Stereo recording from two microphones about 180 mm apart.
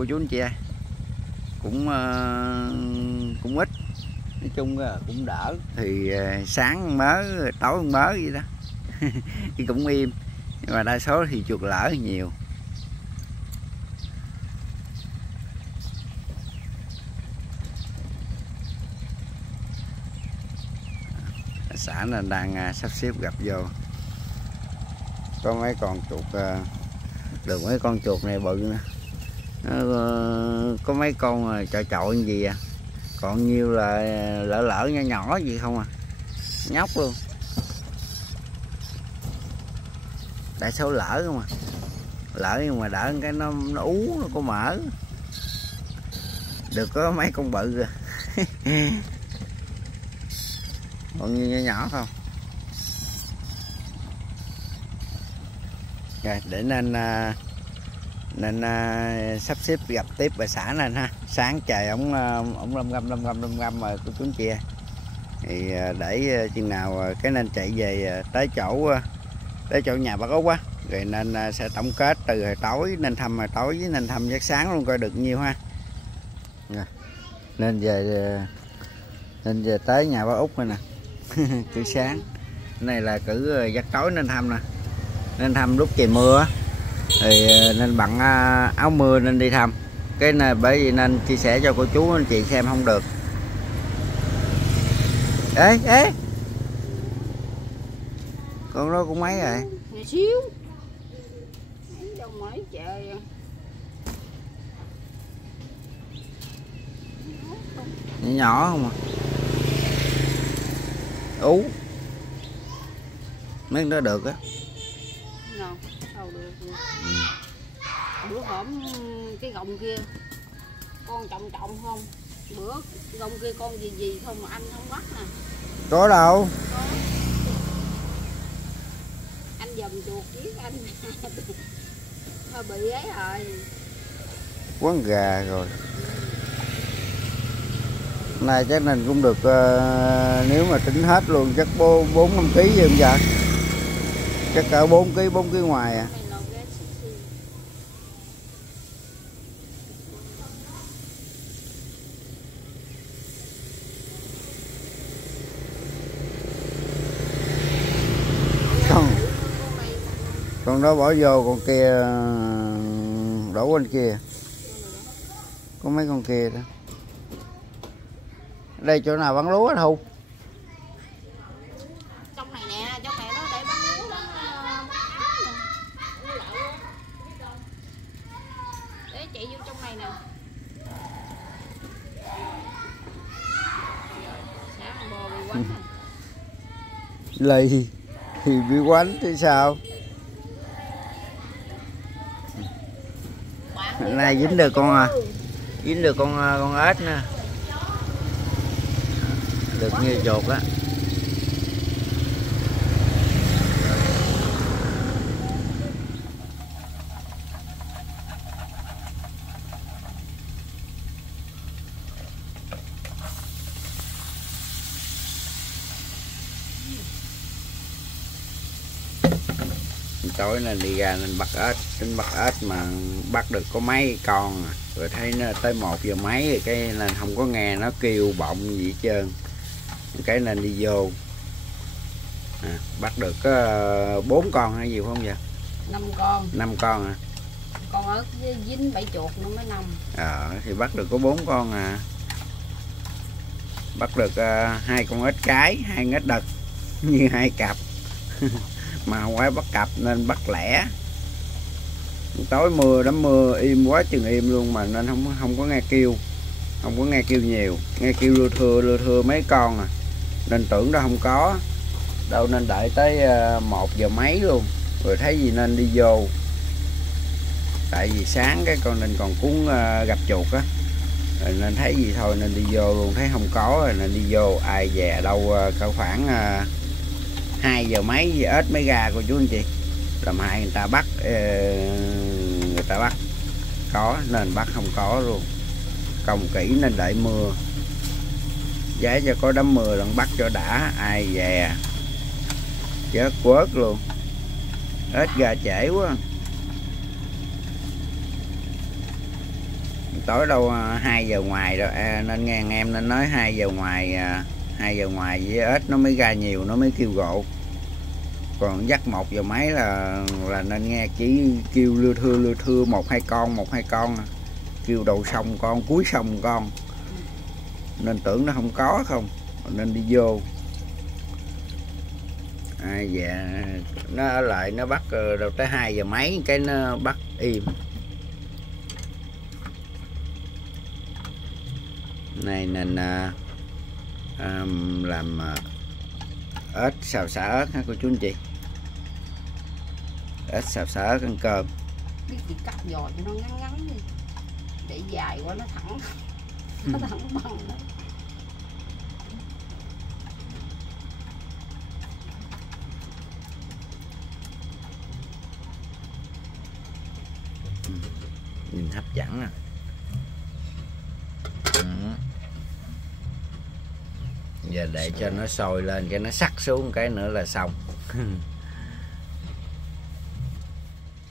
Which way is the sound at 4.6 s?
30° left (ahead or behind).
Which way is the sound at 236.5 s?
5° left (ahead or behind).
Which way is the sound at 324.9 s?
Centre (ahead or behind).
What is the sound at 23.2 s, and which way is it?
Speech, 15° left (ahead or behind).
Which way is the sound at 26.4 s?
15° left (ahead or behind).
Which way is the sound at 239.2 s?
60° left (ahead or behind).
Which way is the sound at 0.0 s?
5° left (ahead or behind).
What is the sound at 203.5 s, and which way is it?
Vehicle, 75° left (ahead or behind).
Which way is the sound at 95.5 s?
20° left (ahead or behind).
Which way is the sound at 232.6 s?
Centre (ahead or behind).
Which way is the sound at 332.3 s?
15° left (ahead or behind).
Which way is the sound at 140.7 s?
15° left (ahead or behind).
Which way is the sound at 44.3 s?
15° left (ahead or behind).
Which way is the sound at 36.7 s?
25° left (ahead or behind).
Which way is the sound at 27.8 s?
10° left (ahead or behind).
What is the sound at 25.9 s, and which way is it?
Speech, centre (ahead or behind).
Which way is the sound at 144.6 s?
20° left (ahead or behind).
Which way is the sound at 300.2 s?
10° left (ahead or behind).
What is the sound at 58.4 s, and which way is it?
Speech, 15° left (ahead or behind).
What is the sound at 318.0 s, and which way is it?
Speech, 15° left (ahead or behind).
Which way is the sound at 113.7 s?
25° left (ahead or behind).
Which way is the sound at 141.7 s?
5° left (ahead or behind).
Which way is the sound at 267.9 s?
15° left (ahead or behind).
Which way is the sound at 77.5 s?
15° left (ahead or behind).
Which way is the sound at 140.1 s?
Centre (ahead or behind).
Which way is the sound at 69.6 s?
5° left (ahead or behind).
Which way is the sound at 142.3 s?
20° left (ahead or behind).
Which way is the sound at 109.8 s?
75° left (ahead or behind).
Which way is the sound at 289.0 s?
10° left (ahead or behind).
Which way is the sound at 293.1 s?
10° left (ahead or behind).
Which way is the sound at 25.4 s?
10° left (ahead or behind).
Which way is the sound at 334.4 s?
10° left (ahead or behind).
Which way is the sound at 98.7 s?
20° left (ahead or behind).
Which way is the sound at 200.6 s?
70° left (ahead or behind).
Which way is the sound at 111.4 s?
25° left (ahead or behind).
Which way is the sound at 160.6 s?
15° left (ahead or behind).